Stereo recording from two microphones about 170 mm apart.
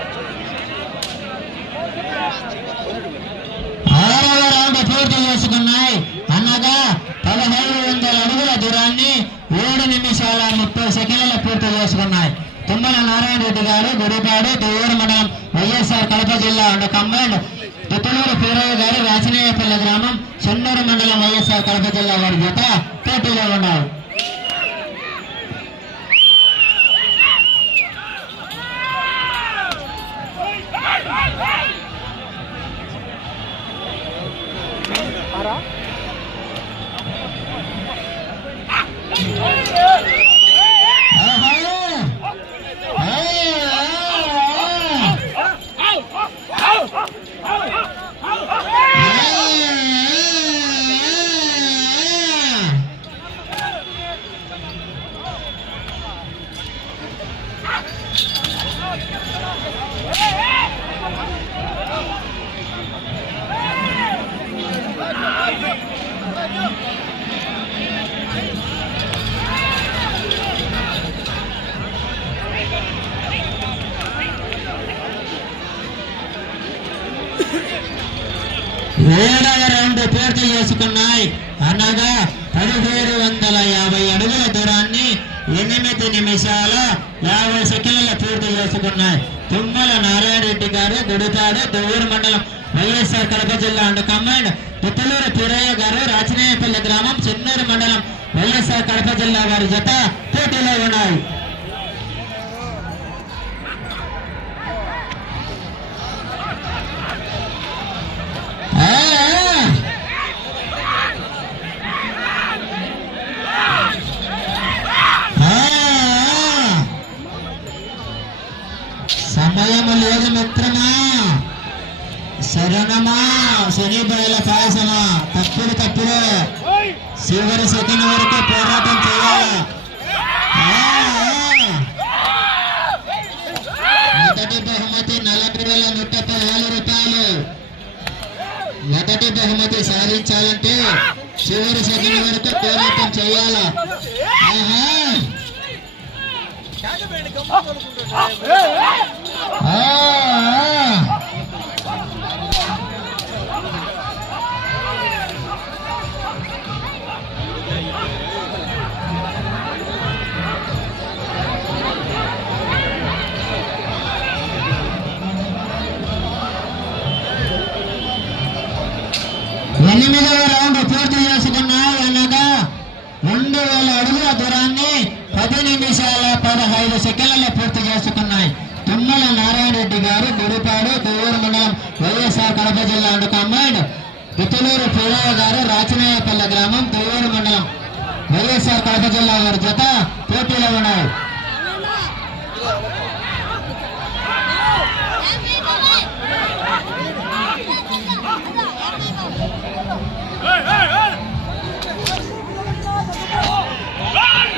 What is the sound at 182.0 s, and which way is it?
A man's voice, 55° left (ahead or behind).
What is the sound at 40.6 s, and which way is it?
Music, 15° left (ahead or behind).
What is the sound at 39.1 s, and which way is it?
Music, 30° right (ahead or behind).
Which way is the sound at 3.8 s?
60° left (ahead or behind).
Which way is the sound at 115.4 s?
40° right (ahead or behind).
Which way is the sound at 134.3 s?
50° right (ahead or behind).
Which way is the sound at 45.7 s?
35° right (ahead or behind).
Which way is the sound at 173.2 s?
55° left (ahead or behind).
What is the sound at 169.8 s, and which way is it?
Vehicle, 60° left (ahead or behind).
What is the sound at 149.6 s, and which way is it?
Goat, 30° left (ahead or behind).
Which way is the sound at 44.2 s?
10° left (ahead or behind).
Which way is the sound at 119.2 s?
40° right (ahead or behind).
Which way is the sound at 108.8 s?
30° right (ahead or behind).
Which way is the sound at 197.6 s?
25° right (ahead or behind).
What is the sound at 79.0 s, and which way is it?
A man's voice, 35° right (ahead or behind).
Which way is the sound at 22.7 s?
60° left (ahead or behind).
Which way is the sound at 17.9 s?
55° left (ahead or behind).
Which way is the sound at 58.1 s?
30° left (ahead or behind).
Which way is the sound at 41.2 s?
40° left (ahead or behind).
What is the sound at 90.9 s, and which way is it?
A man's voice, 35° right (ahead or behind).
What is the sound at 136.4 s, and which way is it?
Music, 55° right (ahead or behind).